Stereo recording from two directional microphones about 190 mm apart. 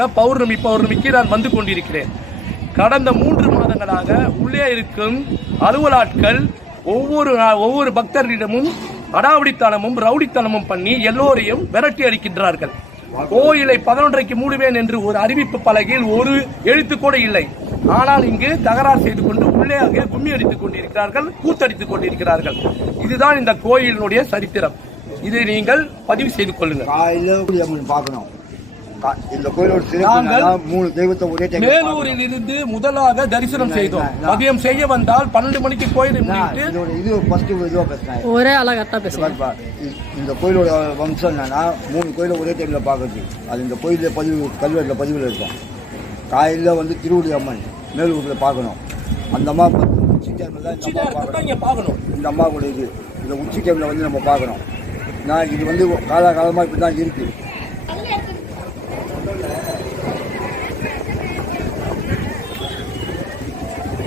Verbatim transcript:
பௌர்ணமி பௌர்ணமிக்கு நான் வந்து கொண்டிருக்கிறேன். கடந்த மூன்று மாதங்களாக உள்ளே இருக்கும் அலுவலாட்கள் ஒவ்வொரு ஒவ்வொரு பக்தர்களிடமும் அடாவடித்தனமும் ரவுடித்தனமும் பண்ணி எல்லோரையும் விரட்டி அடிக்கின்றார்கள். கோயிலை பதினொன்றைக்கு மூடுவேன் என்று ஒரு அறிவிப்பு பலகையில் ஒரு எழுத்து கூட இல்லை. ஆனால் இங்கு தகராறு செய்து கொண்டு உள்ளே கும்மி அடித்துக் கொண்டிருக்கிறார்கள், கூத்தடித்துக் கொண்டிருக்கிறார்கள். இதுதான் இந்த கோயிலினுடைய சரித்திரம். இதை நீங்கள் பதிவு செய்து கொள்ளுங்கள். மேலூரில் இருந்து முதலாக தரிசனம் செய்தோம். மதியம் செய்ய வந்தால் பன்னெண்டு மணிக்கு கோயிலை ஒரே அழகா பேசுவாங்க. இந்த கோயிலோட வம்சம் என்னன்னா மூணு கோயில ஒரே டைம்ல பாக்குறது. அது இந்த கோயில பதிவு கல்வெட்டுல பதிவில் இருக்கும். காலையில வந்து திருவடி அம்மன் மேலூர்ல பார்க்கணும். அந்த அம்மா உச்சி டைம்ல தான் பார்க்கணும். இந்த அம்மா கூட இது இந்த உச்சி டைம்ல வந்து நம்ம பார்க்கணும். நான் இது வந்து காலகாலமா இப்படிதான் இருக்கு.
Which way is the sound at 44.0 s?
Centre (ahead or behind).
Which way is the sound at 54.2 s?
5° left (ahead or behind).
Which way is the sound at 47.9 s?
Centre (ahead or behind).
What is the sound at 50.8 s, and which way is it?
Speech, 30° right (ahead or behind).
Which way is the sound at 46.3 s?
Centre (ahead or behind).